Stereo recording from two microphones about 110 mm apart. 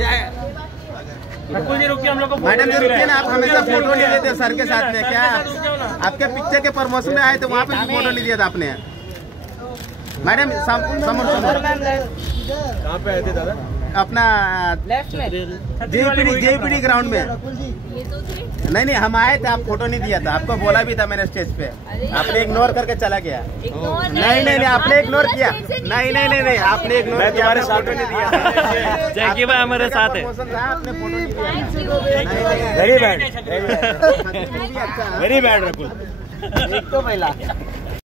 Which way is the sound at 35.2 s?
90° left.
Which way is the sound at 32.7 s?
25° left (ahead or behind).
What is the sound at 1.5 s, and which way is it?
Speech, 30° left (ahead or behind).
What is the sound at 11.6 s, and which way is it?
Speech, centre (ahead or behind).